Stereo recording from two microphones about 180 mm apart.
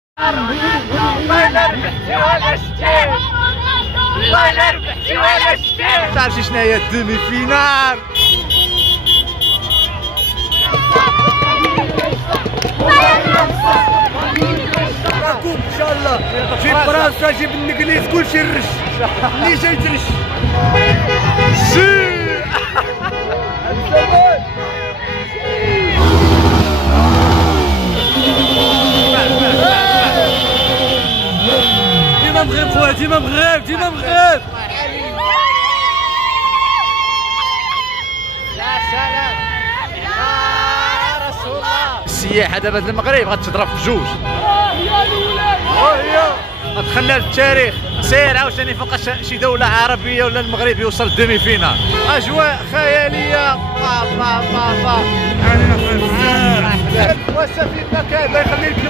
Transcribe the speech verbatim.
Daar się śmieje demi-finale. راكم ان شاء الله جيب فرنسا جيب الانجليز كلشي يرش اللي جاي ترش ديما مغرب خويا ديما مغرب ديما مغرب يا سلام يا رسول الله. السياحه دابا المغرب غتضرب في جوج غتخليها للتاريخ. سير عاوتاني فوق شي دوله عربيه ولا المغرب يوصل للديمي فينال. اجواء خياليه با با با با وسفينه كذا يخلي لك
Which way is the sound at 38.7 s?
15° right (ahead or behind).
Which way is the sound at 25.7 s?
60° right (ahead or behind).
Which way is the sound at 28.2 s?
Centre (ahead or behind).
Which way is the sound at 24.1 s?
60° right (ahead or behind).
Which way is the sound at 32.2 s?
15° left (ahead or behind).